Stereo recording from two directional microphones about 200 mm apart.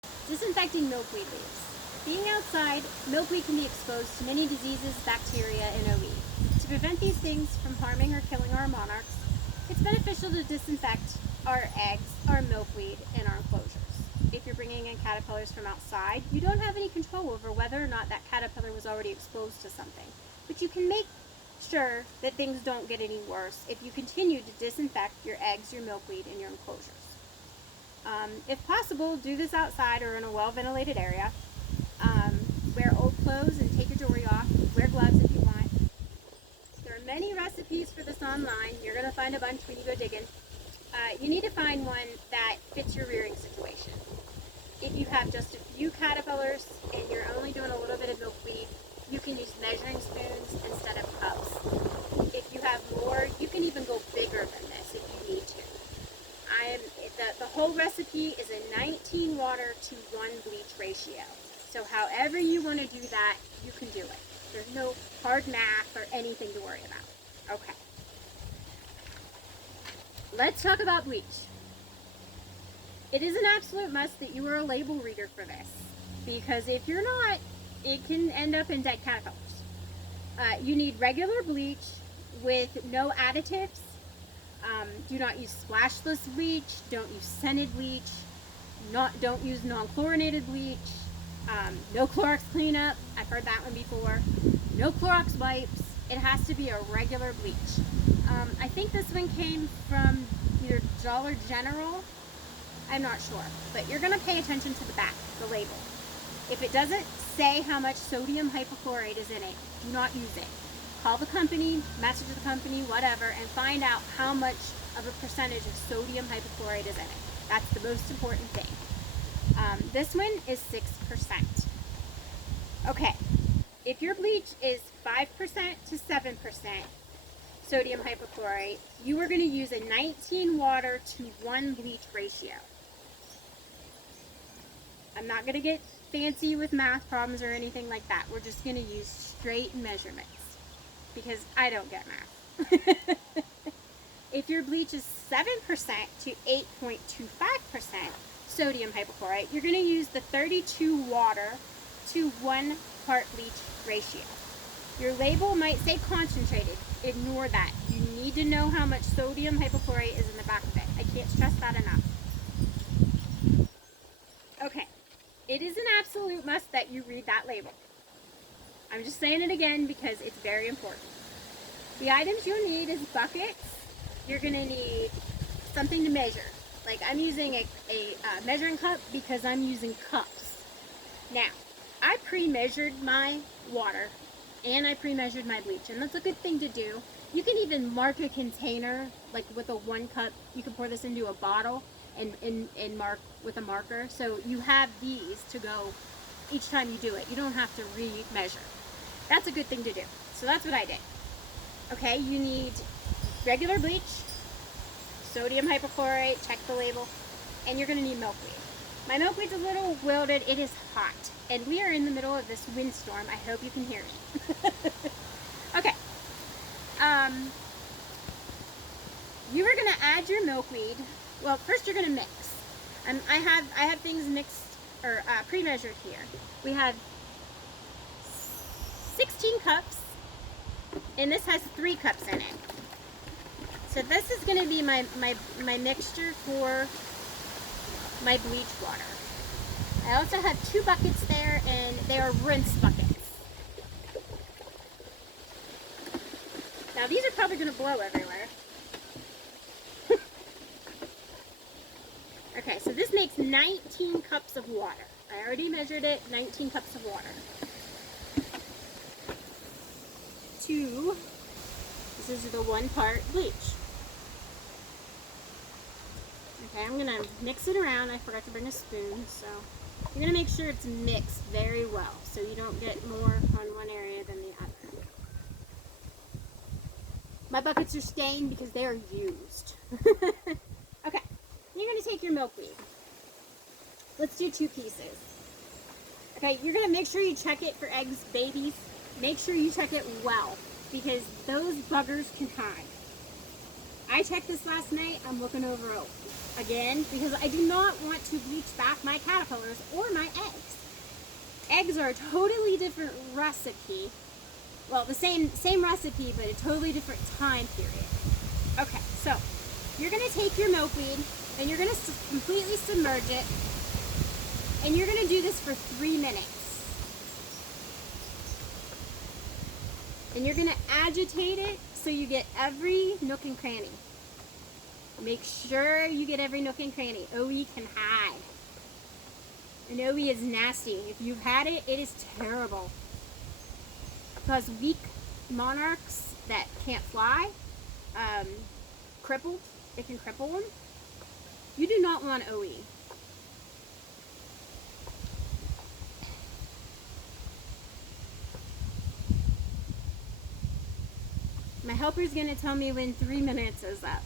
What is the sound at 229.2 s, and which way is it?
Speech, 20° right (ahead or behind).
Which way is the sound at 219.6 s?
15° right (ahead or behind).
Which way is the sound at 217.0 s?
15° right (ahead or behind).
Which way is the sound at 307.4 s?
15° right (ahead or behind).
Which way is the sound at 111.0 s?
15° right (ahead or behind).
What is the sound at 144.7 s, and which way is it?
Speech, 15° right (ahead or behind).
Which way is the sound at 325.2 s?
10° right (ahead or behind).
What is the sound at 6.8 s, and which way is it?
Speech, 15° right (ahead or behind).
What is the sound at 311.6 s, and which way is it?
Speech, 10° right (ahead or behind).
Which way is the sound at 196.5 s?
15° right (ahead or behind).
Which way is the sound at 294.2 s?
15° right (ahead or behind).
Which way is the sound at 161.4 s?
10° right (ahead or behind).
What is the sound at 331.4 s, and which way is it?
Speech, 10° right (ahead or behind).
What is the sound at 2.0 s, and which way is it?
Speech, 15° right (ahead or behind).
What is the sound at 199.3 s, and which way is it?
Speech, 15° right (ahead or behind).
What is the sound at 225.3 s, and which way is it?
Speech, 15° right (ahead or behind).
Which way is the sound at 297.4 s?
15° right (ahead or behind).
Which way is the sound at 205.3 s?
15° right (ahead or behind).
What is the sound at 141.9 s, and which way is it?
Speech, 10° right (ahead or behind).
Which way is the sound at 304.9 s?
15° right (ahead or behind).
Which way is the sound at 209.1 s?
15° right (ahead or behind).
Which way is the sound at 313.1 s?
15° right (ahead or behind).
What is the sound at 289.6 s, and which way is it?
Speech, 15° right (ahead or behind).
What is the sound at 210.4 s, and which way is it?
Speech, 15° right (ahead or behind).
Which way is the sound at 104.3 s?
15° right (ahead or behind).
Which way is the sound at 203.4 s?
10° right (ahead or behind).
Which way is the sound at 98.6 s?
10° right (ahead or behind).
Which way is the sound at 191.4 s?
15° right (ahead or behind).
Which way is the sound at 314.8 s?
10° right (ahead or behind).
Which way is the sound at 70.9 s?
10° right (ahead or behind).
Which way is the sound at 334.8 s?
15° right (ahead or behind).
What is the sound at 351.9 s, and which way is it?
Speech, 10° right (ahead or behind).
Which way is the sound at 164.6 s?
10° right (ahead or behind).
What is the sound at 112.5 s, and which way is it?
Speech, 15° right (ahead or behind).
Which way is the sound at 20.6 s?
15° right (ahead or behind).